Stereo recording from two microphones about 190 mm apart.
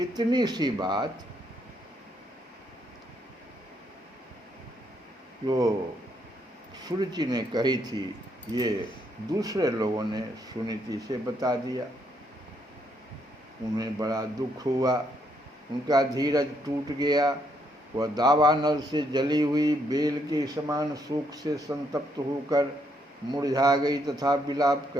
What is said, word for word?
इतनी सी बात वो सूर्य जी ने कही थी, ये दूसरे लोगों ने सुनीति से बता दिया। उन्हें बड़ा दुख हुआ, उनका धीरज टूट गया। वह दावानल से जली हुई बेल के समान शोक से संतप्त होकर मुरझा गई तथा विलाप कर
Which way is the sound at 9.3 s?
20° right (ahead or behind).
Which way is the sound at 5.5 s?
20° right (ahead or behind).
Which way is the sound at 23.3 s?
20° right (ahead or behind).